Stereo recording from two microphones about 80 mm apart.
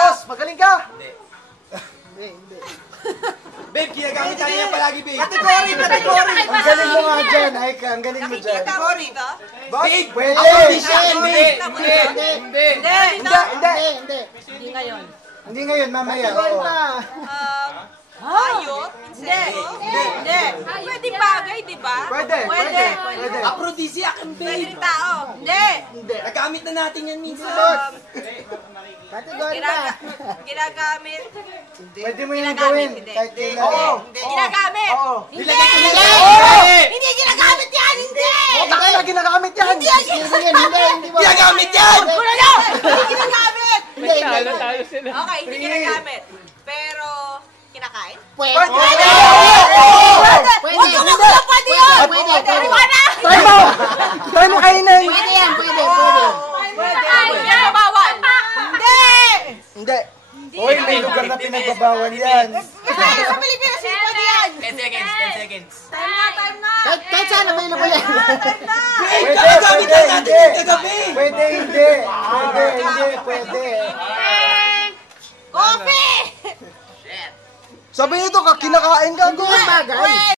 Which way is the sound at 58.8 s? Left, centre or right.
Right.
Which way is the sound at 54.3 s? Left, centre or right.
Left.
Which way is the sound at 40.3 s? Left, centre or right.
Right.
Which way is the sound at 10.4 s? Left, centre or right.
Right.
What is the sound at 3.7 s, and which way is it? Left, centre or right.
A man's voice, left.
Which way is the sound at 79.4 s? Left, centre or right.
Right.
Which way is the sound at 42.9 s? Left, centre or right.
Right.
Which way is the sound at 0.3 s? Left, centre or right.
Centre.